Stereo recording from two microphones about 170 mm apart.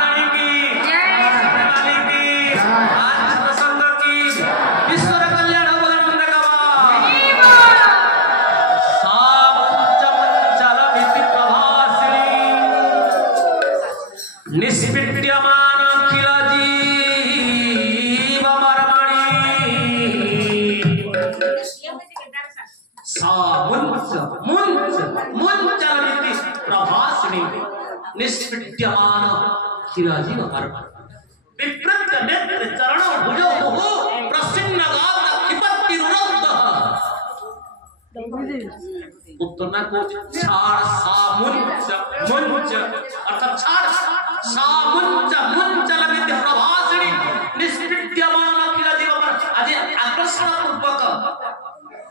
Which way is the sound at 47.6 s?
65° right (ahead or behind).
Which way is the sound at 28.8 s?
70° right (ahead or behind).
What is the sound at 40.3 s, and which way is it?
Speech, 75° right (ahead or behind).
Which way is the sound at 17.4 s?
80° right.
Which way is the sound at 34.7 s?
65° right (ahead or behind).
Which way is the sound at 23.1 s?
70° right (ahead or behind).